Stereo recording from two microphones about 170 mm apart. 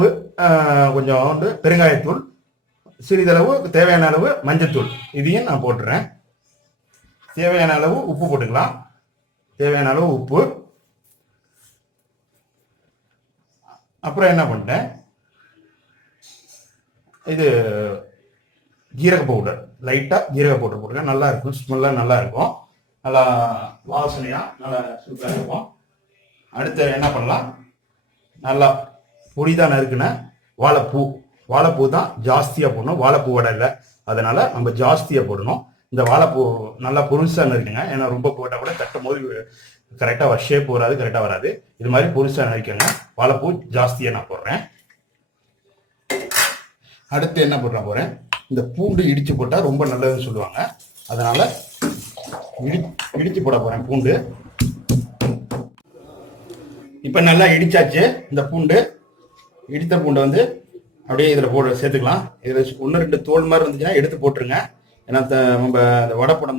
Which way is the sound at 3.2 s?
25° right (ahead or behind).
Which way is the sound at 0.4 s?
25° right (ahead or behind).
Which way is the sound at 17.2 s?
30° right (ahead or behind).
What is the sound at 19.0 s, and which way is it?
Speech, 30° right (ahead or behind).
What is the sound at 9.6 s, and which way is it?
Speech, 25° right (ahead or behind).